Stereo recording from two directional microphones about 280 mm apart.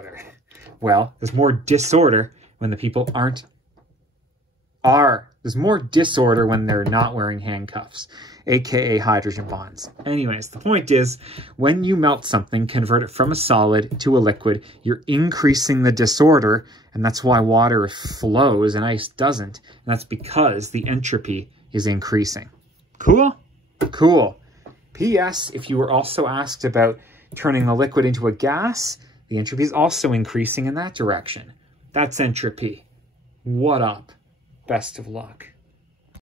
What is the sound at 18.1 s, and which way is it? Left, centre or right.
Speech, centre.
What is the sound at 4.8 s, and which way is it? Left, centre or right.
Speech, centre.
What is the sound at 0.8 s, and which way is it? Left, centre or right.
Speech, centre.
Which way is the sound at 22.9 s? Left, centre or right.
Right.